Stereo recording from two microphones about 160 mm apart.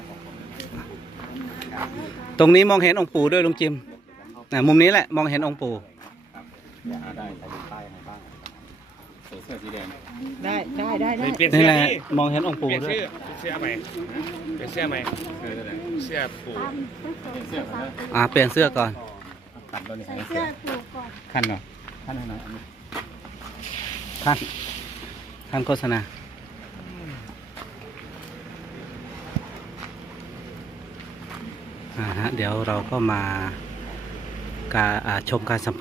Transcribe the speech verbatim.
ตรงนี้มองเห็นองค์ปู่ด้วยลุงจิมนะมุมนี้แหละมองเห็นองค์ปู่อยากได้ใส่ป้ายอะไรบ้างใส่เสื้อสีแดงได้ได้ได้ได้นี่แหละมองเห็นองค์ปู่ด้วยเสื้อใหม่เป็นเสื้อใหม่เสื้อปู่อ่าเปลี่ยนเสื้อก่อนใส่เสื้อปู่ก่อนขั้นหน่อยขั้นหน่อยขั้นขั้นโฆษณาอ่าฮะเดี๋ยวเราก็มาการชมการสัม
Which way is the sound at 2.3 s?
25° left (ahead or behind).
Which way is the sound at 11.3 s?
45° left (ahead or behind).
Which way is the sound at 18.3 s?
15° left (ahead or behind).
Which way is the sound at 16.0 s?
85° left.